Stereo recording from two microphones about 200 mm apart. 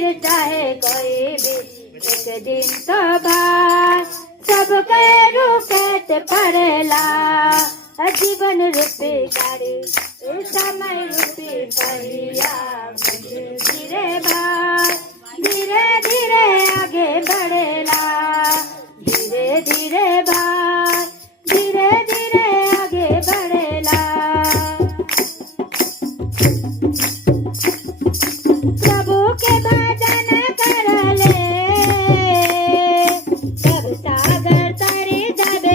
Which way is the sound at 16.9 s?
10° left (ahead or behind).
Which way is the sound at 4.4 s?
15° left (ahead or behind).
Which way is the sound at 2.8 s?
10° left (ahead or behind).